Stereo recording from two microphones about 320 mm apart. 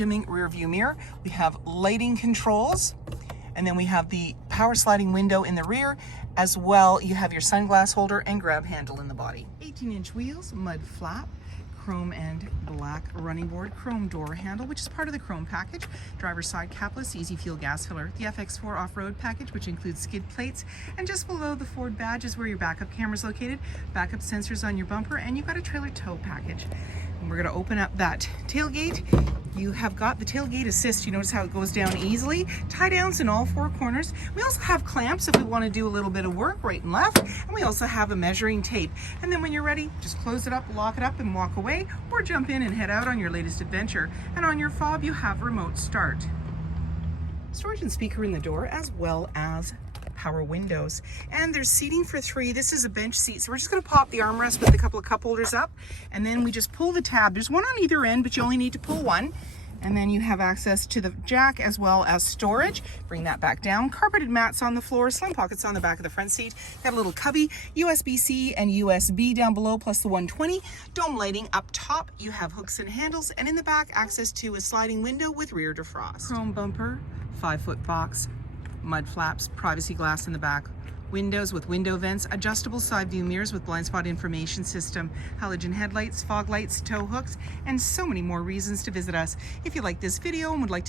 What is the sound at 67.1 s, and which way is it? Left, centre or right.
Speech, centre.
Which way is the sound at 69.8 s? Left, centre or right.
Centre.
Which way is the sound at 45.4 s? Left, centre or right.
Centre.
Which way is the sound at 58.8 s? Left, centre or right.
Centre.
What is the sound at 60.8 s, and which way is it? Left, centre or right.
Speech, left.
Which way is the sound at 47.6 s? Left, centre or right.
Centre.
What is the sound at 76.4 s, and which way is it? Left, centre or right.
Speech, centre.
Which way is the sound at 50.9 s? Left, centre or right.
Centre.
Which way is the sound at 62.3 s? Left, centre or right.
Centre.